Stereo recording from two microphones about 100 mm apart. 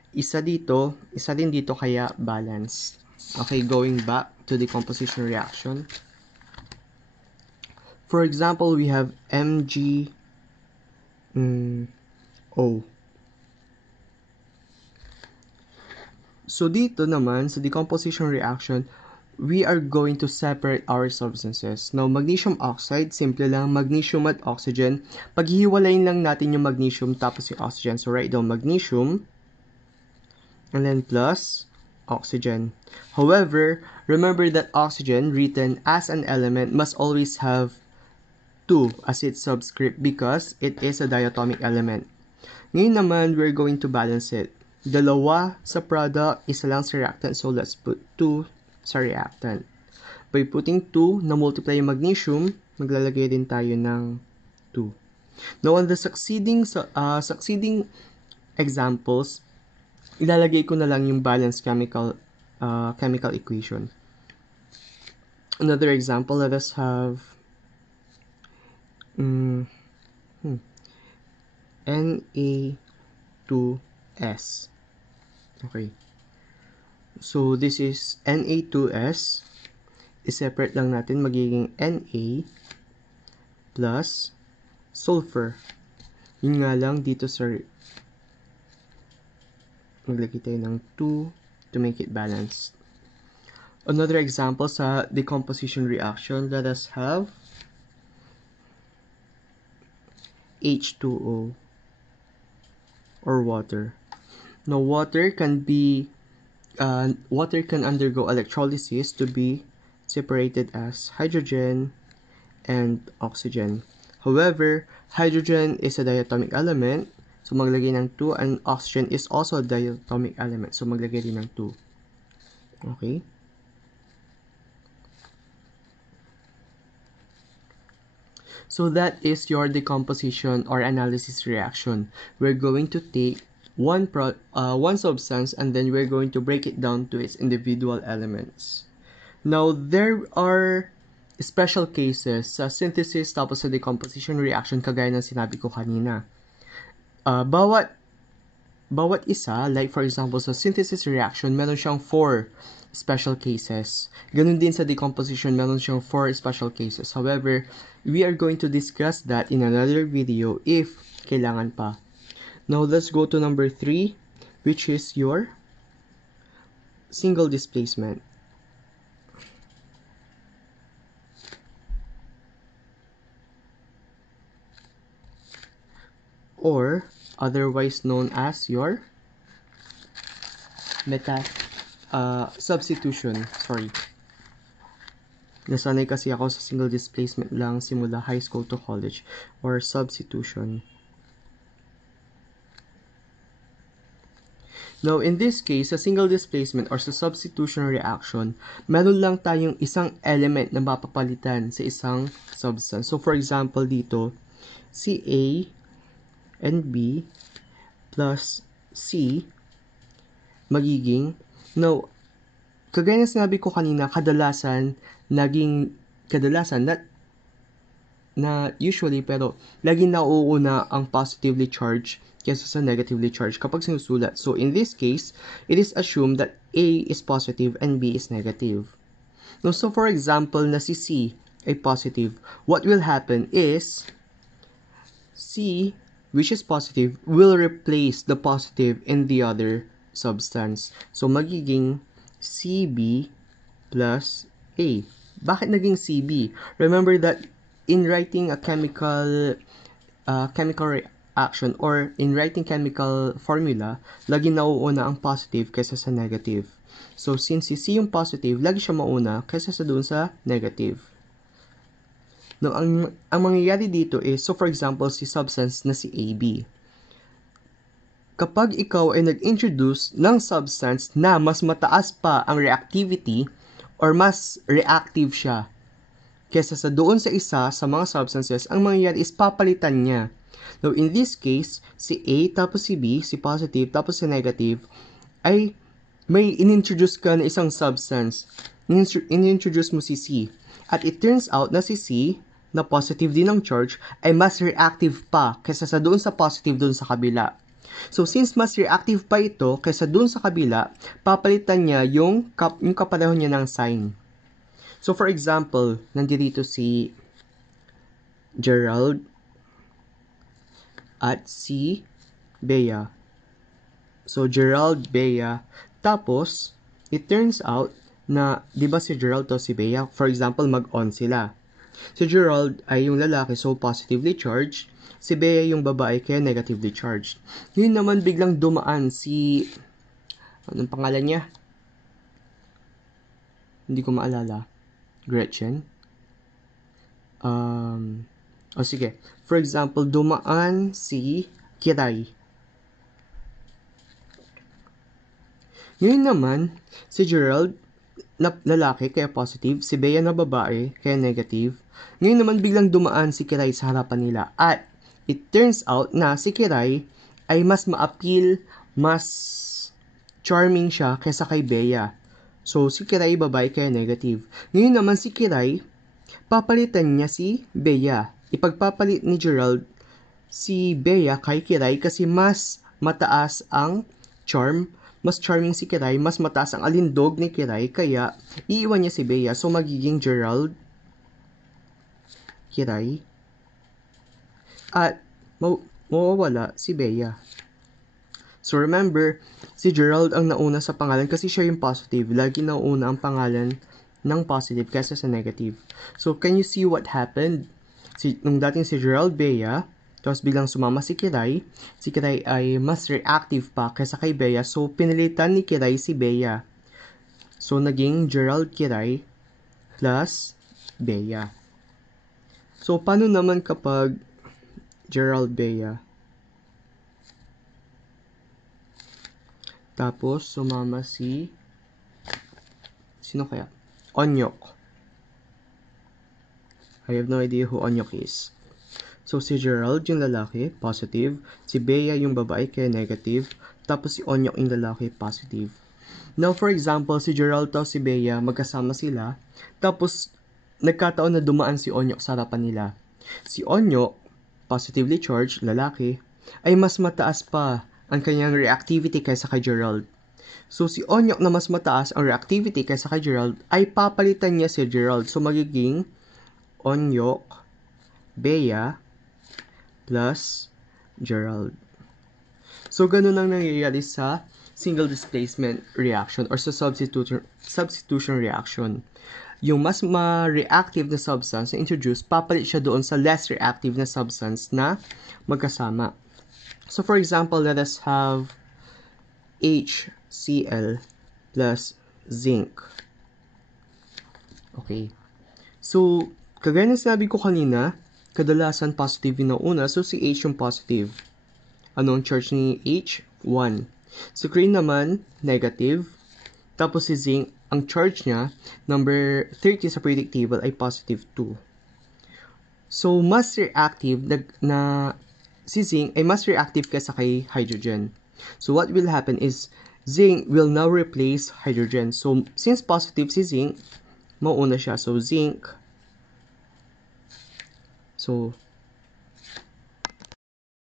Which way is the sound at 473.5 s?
35° right (ahead or behind).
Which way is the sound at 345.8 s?
30° right (ahead or behind).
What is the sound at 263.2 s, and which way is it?
Speech, 20° right (ahead or behind).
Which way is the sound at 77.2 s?
35° right (ahead or behind).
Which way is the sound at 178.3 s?
25° right (ahead or behind).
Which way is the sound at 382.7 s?
15° right (ahead or behind).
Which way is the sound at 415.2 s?
30° right (ahead or behind).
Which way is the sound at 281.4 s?
25° right (ahead or behind).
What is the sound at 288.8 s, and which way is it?
Speech, 40° right (ahead or behind).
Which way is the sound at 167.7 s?
45° right (ahead or behind).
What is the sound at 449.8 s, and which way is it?
Speech, 30° right (ahead or behind).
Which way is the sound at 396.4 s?
15° right (ahead or behind).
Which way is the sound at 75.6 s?
35° right (ahead or behind).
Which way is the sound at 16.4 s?
30° right (ahead or behind).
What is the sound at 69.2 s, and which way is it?
Speech, 50° right (ahead or behind).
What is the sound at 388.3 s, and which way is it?
Speech, 30° right (ahead or behind).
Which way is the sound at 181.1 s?
40° right (ahead or behind).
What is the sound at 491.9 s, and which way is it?
Speech, 40° right (ahead or behind).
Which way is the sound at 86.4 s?
35° right (ahead or behind).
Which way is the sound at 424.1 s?
25° right (ahead or behind).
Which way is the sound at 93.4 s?
35° right (ahead or behind).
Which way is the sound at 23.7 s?
50° right (ahead or behind).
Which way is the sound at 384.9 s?
90° right.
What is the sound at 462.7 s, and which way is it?
Speech, 25° right (ahead or behind).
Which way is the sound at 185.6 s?
25° right (ahead or behind).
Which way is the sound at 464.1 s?
30° right (ahead or behind).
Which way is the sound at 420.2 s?
35° right (ahead or behind).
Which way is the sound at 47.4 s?
50° right (ahead or behind).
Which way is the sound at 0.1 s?
10° right (ahead or behind).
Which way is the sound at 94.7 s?
20° right (ahead or behind).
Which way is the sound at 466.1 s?
30° right (ahead or behind).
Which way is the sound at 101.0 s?
25° right (ahead or behind).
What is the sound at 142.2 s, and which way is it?
Speech, 25° right (ahead or behind).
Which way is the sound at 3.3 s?
45° right (ahead or behind).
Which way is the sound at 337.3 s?
30° right (ahead or behind).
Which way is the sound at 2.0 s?
35° right (ahead or behind).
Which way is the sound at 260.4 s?
25° right (ahead or behind).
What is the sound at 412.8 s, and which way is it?
Speech, 35° right (ahead or behind).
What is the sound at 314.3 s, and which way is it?
Speech, 25° right (ahead or behind).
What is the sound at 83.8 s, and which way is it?
Speech, 20° right (ahead or behind).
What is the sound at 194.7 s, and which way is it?
Speech, 25° right (ahead or behind).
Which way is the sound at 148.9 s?
30° right (ahead or behind).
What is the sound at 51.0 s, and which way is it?
Speech, 25° right (ahead or behind).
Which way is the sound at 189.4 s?
25° right (ahead or behind).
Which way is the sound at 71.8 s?
30° right (ahead or behind).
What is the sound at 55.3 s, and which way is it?
Speech, 35° right (ahead or behind).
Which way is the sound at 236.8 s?
40° right (ahead or behind).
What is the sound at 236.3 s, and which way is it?
A man's voice, 45° right (ahead or behind).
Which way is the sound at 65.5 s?
35° right (ahead or behind).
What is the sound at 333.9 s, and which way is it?
Speech, 45° right (ahead or behind).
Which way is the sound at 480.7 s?
25° right (ahead or behind).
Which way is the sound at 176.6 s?
15° right (ahead or behind).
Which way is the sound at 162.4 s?
45° right (ahead or behind).